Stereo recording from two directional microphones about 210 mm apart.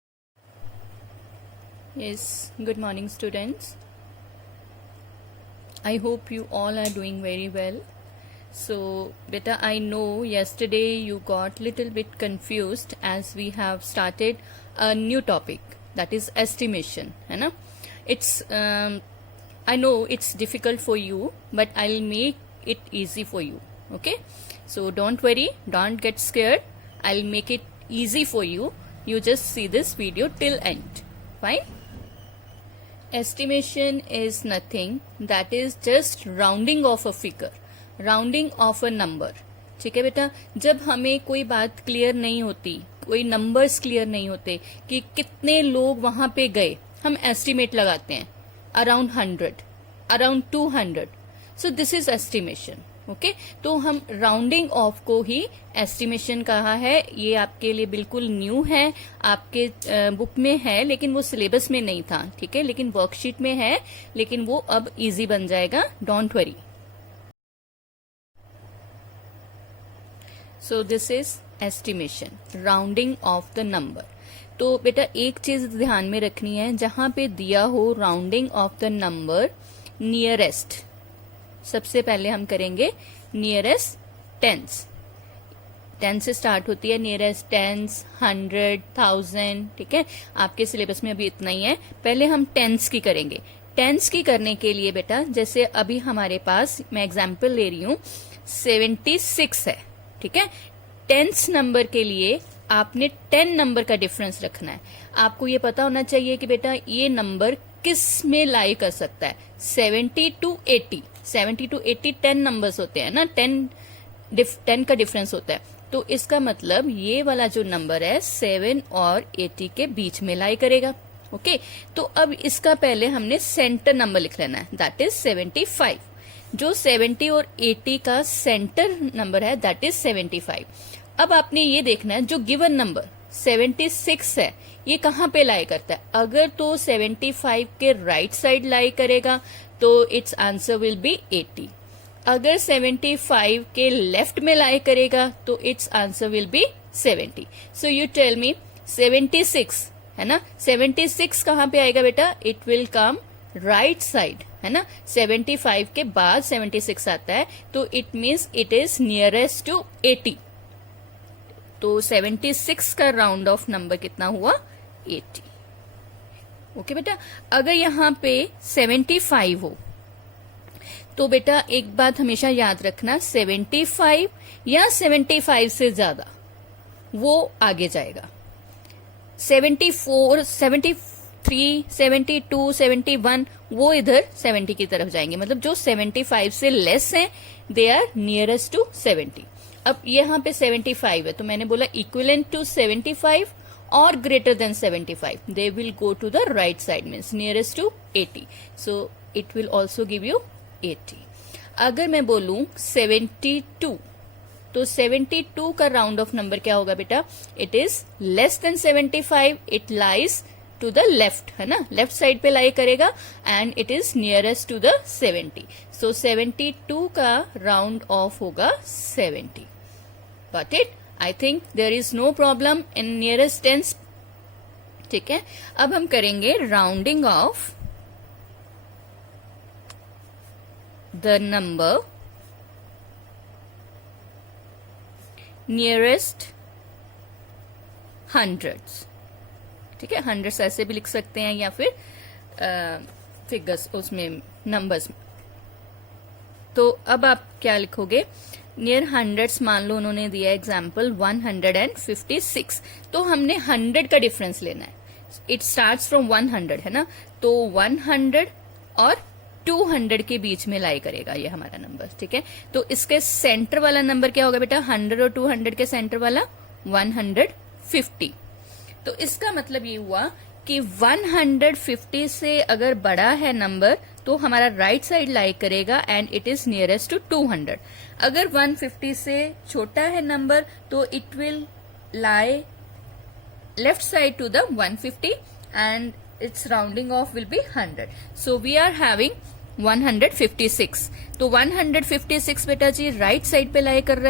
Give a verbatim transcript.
Yes, good morning students. I hope you all are doing very well. So beta, I know yesterday you got little bit confused as we have started a new topic, that is estimation, है ना? It's um, I know it's difficult for you, but I'll make it easy for you. Okay, so don't worry, don't get scared. I'll make it easy for you. You just see this video till end. Fine. Estimation is nothing, that is just rounding of a figure, rounding of a number. ठीक है बेटा, जब हमें कोई बात clear नहीं होती, कोई नंबर्स क्लियर नहीं होते कि कितने लोग वहां पे गए, हम एस्टिमेट लगाते हैं around hundred, around two hundred. So this is estimation. Okay, तो हम राउंडिंग ऑफ को ही एस्टिमेशन कहा है. ये आपके लिए बिल्कुल न्यू है, आपके बुक में है लेकिन वो सिलेबस में नहीं था. ठीक है, लेकिन वर्कशीट में है, लेकिन वो अब इजी बन जाएगा. Don't worry. So this is estimation, rounding off the number. तो बेटा एक चीज ध्यान में रखनी है, जहां पे दिया हो rounding off the number, nearest, सबसे पहले हम करेंगे नियरेस्ट टेंस. टेन से स्टार्ट होती है नियरेस्ट टेंस, हंड्रेड, थाउजेंड. ठीक है, आपके सिलेबस में अभी इतना ही है. पहले हम टेंस की करेंगे. टेंस की करने के लिए बेटा, जैसे अभी हमारे पास, मैं एग्जांपल ले रही हूं, सेवेंटी सिक्स है. ठीक है, टेंस नंबर के लिए आपने टेन नंबर का डिफरेंस रखना है. आपको ये पता होना चाहिए कि बेटा ये नंबर किस में लाई कर सकता है. Seventy two eighty, seventy two eighty ten numbers होते हैं ना, टेन टेन का डिफरेंस होता है. तो इसका मतलब ये वाला जो नंबर है सेवन और एटी के बीच में लाई करेगा. ओके, तो अब इसका पहले हमने सेंटर नंबर लिख लेना है, दैट इज सेवेंटी फाइव. जो सेवेंटी और एटी का सेंटर नंबर है दैट इज सेवेंटी फाइव. अब आपने ये देखना है जो गिवन नंबर सेवेंटी सिक्स है ये कहाँ पे लाई करता है. अगर तो सेवेंटी फाइव के राइट साइड लाई करेगा तो it's answer will be eighty. अगर सेवेंटी फाइव के लेफ्ट में लाई करेगा तो it's answer will be seventy. So you tell me, seventy six है ना, सेवेंटी सिक्स कहाँ पे आएगा बेटा, it will come right side, है ना. सेवेंटी फाइव के बाद सेवेंटी सिक्स आता है, तो it means it is nearest to eighty. तो सेवेंटी सिक्स का राउंड ऑफ नंबर कितना हुआ, एटी. ओके बेटा, अगर यहाँ पे सेवेंटी फाइव हो तो बेटा एक बात हमेशा याद रखना, सेवेंटी फाइव या सेवेंटी फाइव से ज्यादा वो आगे जाएगा. Seventy four, seventy three, seventy two, seventy one वो इधर सेवेंटी की तरफ जाएंगे. मतलब जो सेवेंटी फाइव से लेस है they are nearest to seventy. अब यहाँ पे सेवेंटी फाइव है तो मैंने बोला इक्विवेलेंट टू सेवेंटी फाइव और greater than seventy five, they will go to the right side, means nearest to eighty. So it will also give you eighty. अगर मैं बोलूं सेवेंटी टू, तो सेवेंटी टू का राउंड ऑफ नंबर क्या होगा बेटा, it is less than seventy five, it lies to the left, है ना, लेफ्ट साइड पे लाई करेगा and it is nearest to the seventy. So seventy two का राउंड ऑफ होगा seventy. Got it? I think there is no problem in nearest tense. ठीक है, अब हम करेंगे rounding off the number nearest hundreds. ठीक है, हंड्रेड्स ऐसे भी लिख सकते हैं या फिर फिगर्स उसमें नंबर्स में. तो अब आप क्या लिखोगे, नियर हंड्रेड्स, मान लो उन्होंने दिया example one hundred fifty six, तो हमने हंड्रेड का डिफरेंस लेना है. It starts from one hundred, है ना, तो वन हंड्रेड और टू हंड्रेड के बीच में लाई करेगा ये हमारा नंबर. ठीक है, तो इसके सेंटर वाला नंबर क्या होगा बेटा, हंड्रेड और टू हंड्रेड के सेंटर वाला वन हंड्रेड फिफ्टी. तो इसका मतलब ये हुआ कि वन हंड्रेड फिफ्टी से अगर बड़ा है नंबर तो हमारा राइट साइड लाई करेगा and it is nearest to two hundred. अगर वन फिफ्टी से छोटा है नंबर तो it will lie left side to the one fifty and it's rounding off will be hundred. So we are having one hundred fifty six. तो one hundred fifty six बेटा जी right side पे लाई कर रहा है.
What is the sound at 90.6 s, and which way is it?
A woman's voice, 40° left (ahead or behind).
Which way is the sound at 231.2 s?
45° left (ahead or behind).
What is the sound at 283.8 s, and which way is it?
A woman's voice, 50° left (ahead or behind).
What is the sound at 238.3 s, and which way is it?
A woman's voice, 45° left (ahead or behind).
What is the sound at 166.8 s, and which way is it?
A woman's voice, 40° left (ahead or behind).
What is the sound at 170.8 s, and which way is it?
A woman's voice, 40° left (ahead or behind).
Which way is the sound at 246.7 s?
45° left (ahead or behind).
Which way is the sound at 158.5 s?
35° left (ahead or behind).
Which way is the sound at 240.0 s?
45° left (ahead or behind).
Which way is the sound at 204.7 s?
35° left (ahead or behind).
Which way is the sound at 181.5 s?
45° left (ahead or behind).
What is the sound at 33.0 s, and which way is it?
A woman's voice, 40° left (ahead or behind).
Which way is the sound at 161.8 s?
40° left (ahead or behind).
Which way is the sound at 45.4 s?
35° left (ahead or behind).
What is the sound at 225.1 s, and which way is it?
A woman's voice, 40° left (ahead or behind).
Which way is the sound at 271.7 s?
45° left (ahead or behind).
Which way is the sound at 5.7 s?
40° left (ahead or behind).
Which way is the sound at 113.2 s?
35° left (ahead or behind).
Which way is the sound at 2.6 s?
40° left (ahead or behind).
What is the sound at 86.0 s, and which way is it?
Speech, 40° left (ahead or behind).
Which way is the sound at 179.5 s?
40° left (ahead or behind).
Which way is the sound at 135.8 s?
35° left (ahead or behind).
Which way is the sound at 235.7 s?
45° left (ahead or behind).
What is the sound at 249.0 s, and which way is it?
A woman's voice, 45° left (ahead or behind).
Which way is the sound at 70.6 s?
40° left (ahead or behind).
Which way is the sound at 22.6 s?
40° left (ahead or behind).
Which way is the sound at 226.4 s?
45° left (ahead or behind).